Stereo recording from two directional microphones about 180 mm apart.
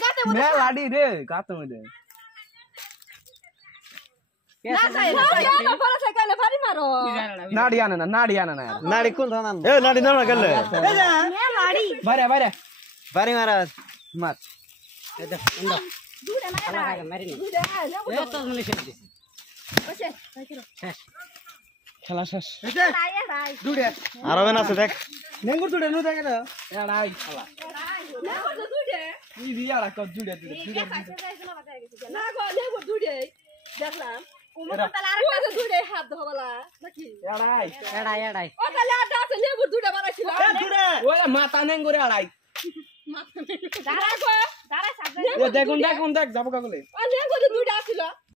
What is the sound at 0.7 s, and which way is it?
Speech, 20° right (ahead or behind).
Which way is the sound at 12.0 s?
40° right (ahead or behind).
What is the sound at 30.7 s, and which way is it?
Speech, 35° right (ahead or behind).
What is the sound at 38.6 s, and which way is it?
A woman's voice, 35° right (ahead or behind).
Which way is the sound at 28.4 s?
25° right (ahead or behind).